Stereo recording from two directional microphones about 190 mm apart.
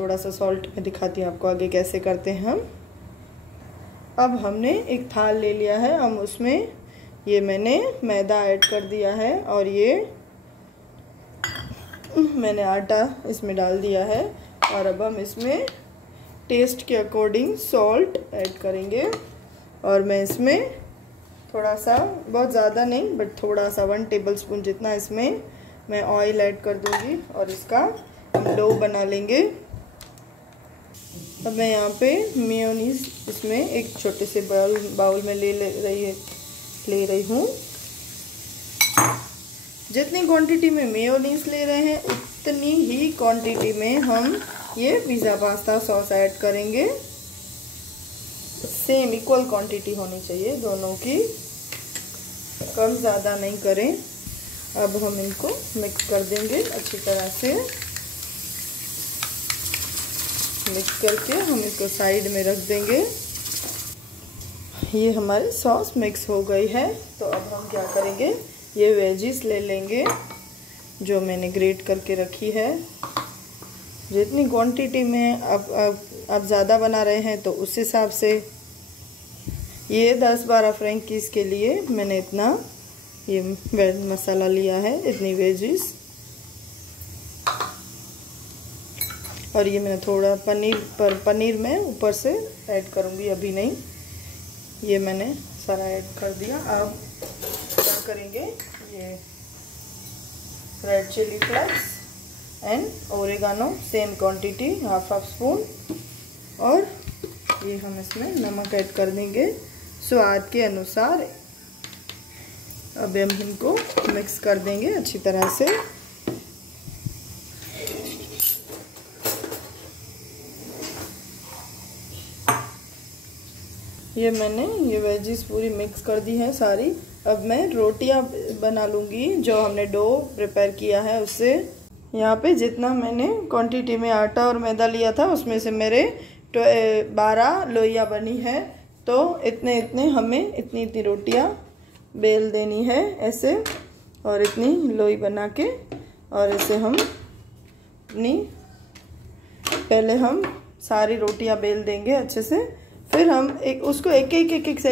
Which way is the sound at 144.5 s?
Centre (ahead or behind).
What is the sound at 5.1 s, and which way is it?
A woman's voice, 55° left (ahead or behind).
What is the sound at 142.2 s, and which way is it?
Speech, 20° right (ahead or behind).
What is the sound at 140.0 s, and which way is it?
Speech, 30° right (ahead or behind).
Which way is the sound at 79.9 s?
35° left (ahead or behind).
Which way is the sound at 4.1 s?
25° left (ahead or behind).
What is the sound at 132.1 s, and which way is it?
A woman's voice, 5° left (ahead or behind).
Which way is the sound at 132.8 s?
15° left (ahead or behind).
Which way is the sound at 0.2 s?
35° left (ahead or behind).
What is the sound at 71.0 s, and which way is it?
Speech, 45° left (ahead or behind).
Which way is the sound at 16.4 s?
40° left (ahead or behind).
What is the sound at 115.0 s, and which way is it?
Speech, 45° left (ahead or behind).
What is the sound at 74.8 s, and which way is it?
A woman's voice, 45° left (ahead or behind).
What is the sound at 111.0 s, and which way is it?
Speech, 55° left (ahead or behind).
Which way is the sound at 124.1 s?
30° left (ahead or behind).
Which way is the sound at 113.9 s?
55° left (ahead or behind).